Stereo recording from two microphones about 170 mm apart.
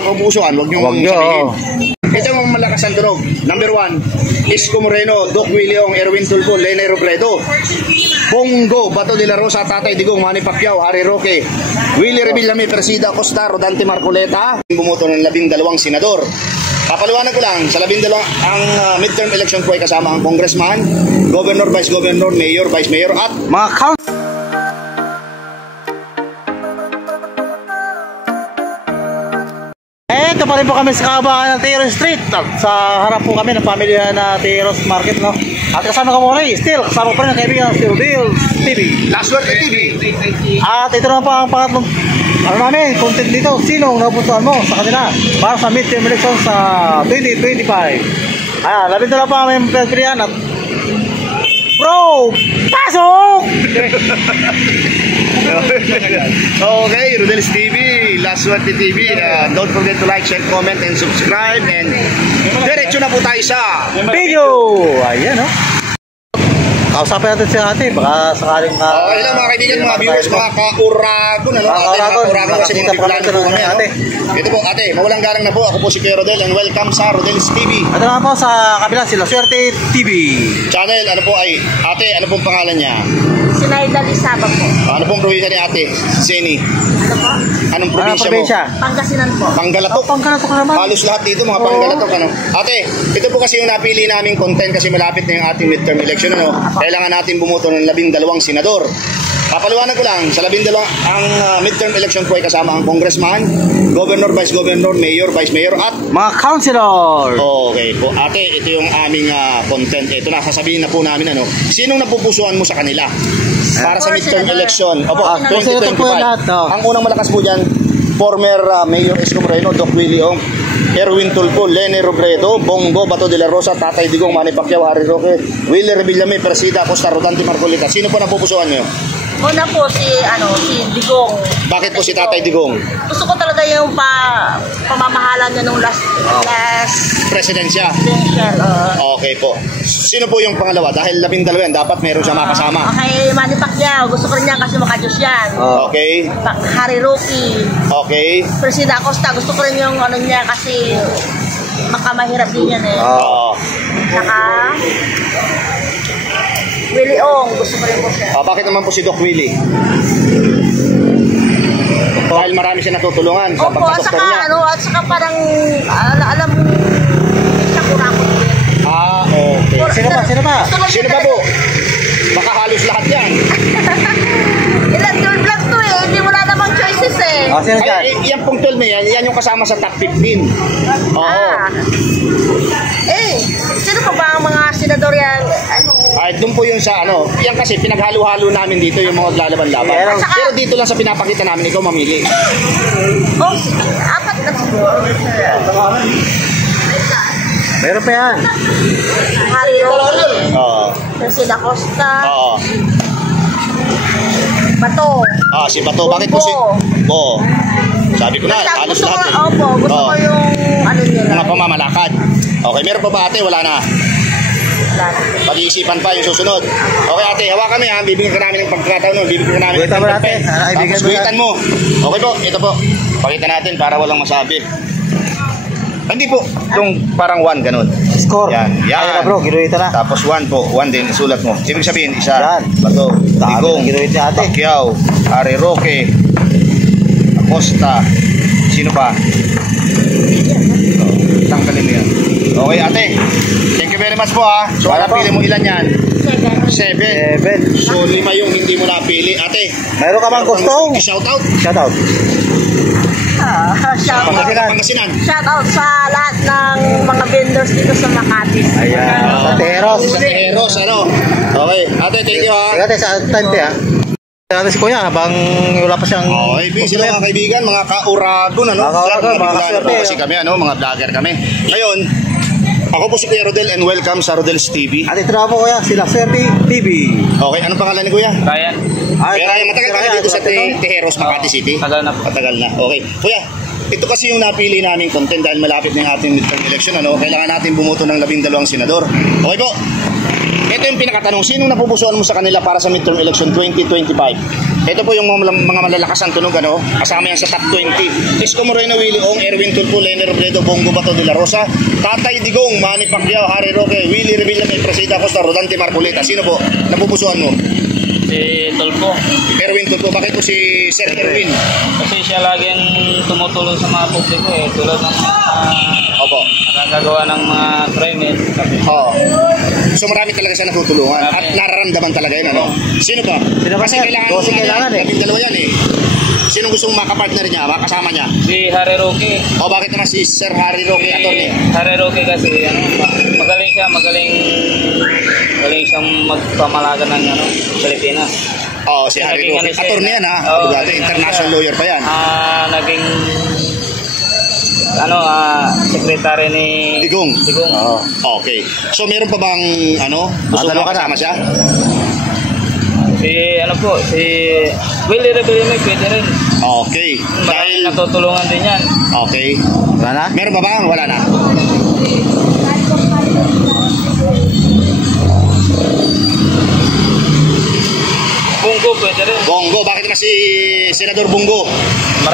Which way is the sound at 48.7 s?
10° right (ahead or behind).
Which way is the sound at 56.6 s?
25° right (ahead or behind).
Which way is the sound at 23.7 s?
5° right (ahead or behind).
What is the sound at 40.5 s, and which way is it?
Speech, 10° right (ahead or behind).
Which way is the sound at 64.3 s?
Centre (ahead or behind).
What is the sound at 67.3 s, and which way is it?
A man's voice, 5° right (ahead or behind).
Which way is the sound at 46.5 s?
10° right (ahead or behind).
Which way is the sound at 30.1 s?
10° right (ahead or behind).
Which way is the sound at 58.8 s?
25° right (ahead or behind).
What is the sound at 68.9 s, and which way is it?
Speech, 60° right (ahead or behind).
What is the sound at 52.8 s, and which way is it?
A man's voice, 10° right (ahead or behind).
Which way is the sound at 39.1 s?
25° right (ahead or behind).